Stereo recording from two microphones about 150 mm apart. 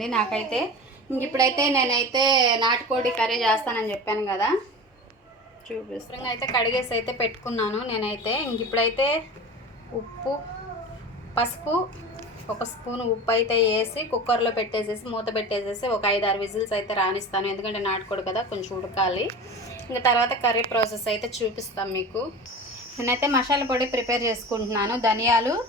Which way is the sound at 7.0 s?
45° left (ahead or behind).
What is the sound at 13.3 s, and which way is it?
A woman's voice, 40° left (ahead or behind).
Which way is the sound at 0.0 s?
5° left (ahead or behind).